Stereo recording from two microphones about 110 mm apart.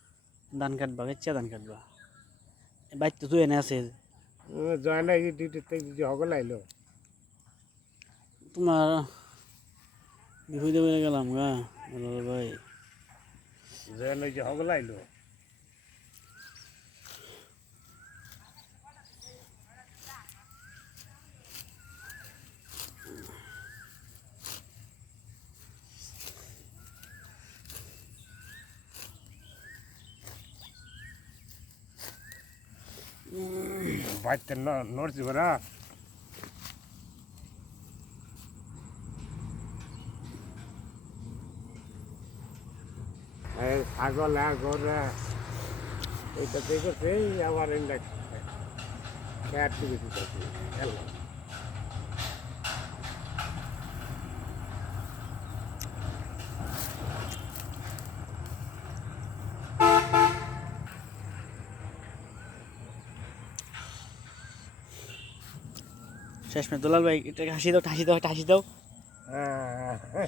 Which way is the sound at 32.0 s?
45° left (ahead or behind).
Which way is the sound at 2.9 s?
55° right (ahead or behind).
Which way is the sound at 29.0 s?
65° left (ahead or behind).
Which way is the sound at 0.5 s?
50° right (ahead or behind).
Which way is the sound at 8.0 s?
55° right (ahead or behind).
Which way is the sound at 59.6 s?
20° right (ahead or behind).